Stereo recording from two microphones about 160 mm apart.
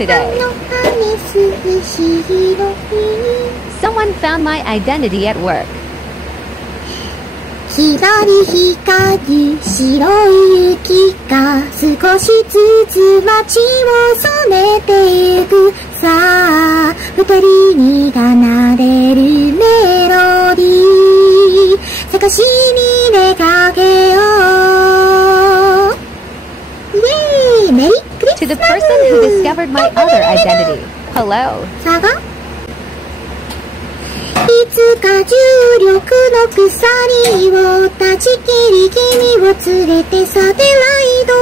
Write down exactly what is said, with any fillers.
Today. Someone found my identity at work. To the person who discovered my other identity. Hello. Saga? いつか重力の鎖を断ち切り君を連れてサテライト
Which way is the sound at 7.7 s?
15° left (ahead or behind).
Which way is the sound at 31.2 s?
Centre (ahead or behind).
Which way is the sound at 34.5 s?
10° left (ahead or behind).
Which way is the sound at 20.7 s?
15° left (ahead or behind).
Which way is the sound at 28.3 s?
Centre (ahead or behind).